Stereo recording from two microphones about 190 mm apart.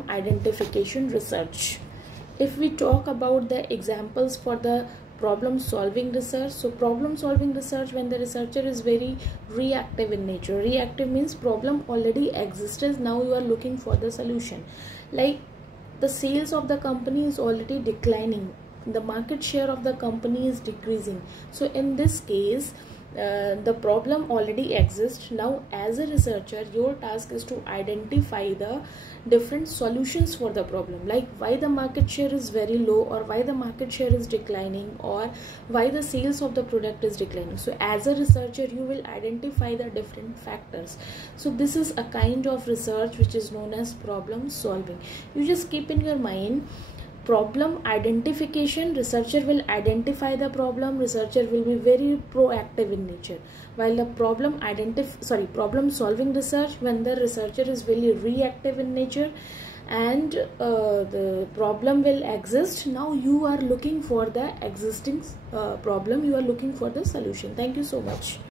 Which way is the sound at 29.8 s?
20° left (ahead or behind).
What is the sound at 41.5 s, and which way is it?
A woman's voice, 20° left (ahead or behind).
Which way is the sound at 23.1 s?
20° left (ahead or behind).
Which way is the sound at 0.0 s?
15° left (ahead or behind).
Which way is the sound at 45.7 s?
20° left (ahead or behind).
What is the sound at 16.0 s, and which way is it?
A woman's voice, 20° left (ahead or behind).